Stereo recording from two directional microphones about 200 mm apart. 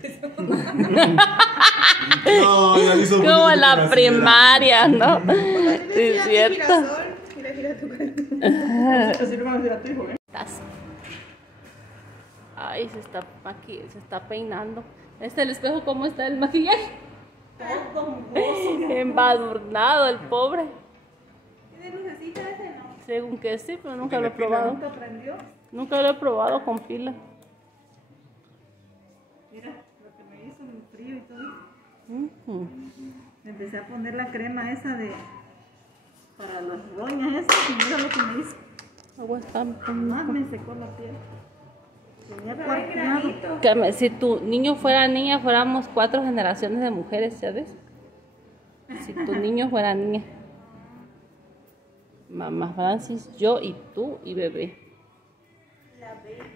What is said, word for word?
No, no hizo como la primaria, ¿no? Sí, es cierto. Mira, mira tu ¿Estás? Ay, se está aquí, se está peinando. Este el espejo, ¿cómo está el maquillaje? Embadurnado el pobre. ¿Tiene lucecita ese, no? Según que sí, pero nunca lo he probado. ¿Nunca prendió? Nunca lo he probado con pila. Mira lo que me hizo el frío y todo. Uh-huh. Empecé a poner la crema esa de para las roñas esas y mira lo que me hizo. Agua está más me secó la piel. Que si tu niño fuera niña, fuéramos cuatro generaciones de mujeres, ¿sabes? Si tu niño fuera niña. Mamá Francis, yo y tú y bebé. La bebé.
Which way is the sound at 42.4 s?
20° right (ahead or behind).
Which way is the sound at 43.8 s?
10° right (ahead or behind).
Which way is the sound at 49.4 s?
15° right (ahead or behind).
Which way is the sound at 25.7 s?
10° right (ahead or behind).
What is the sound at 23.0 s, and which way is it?
Speech, 10° right (ahead or behind).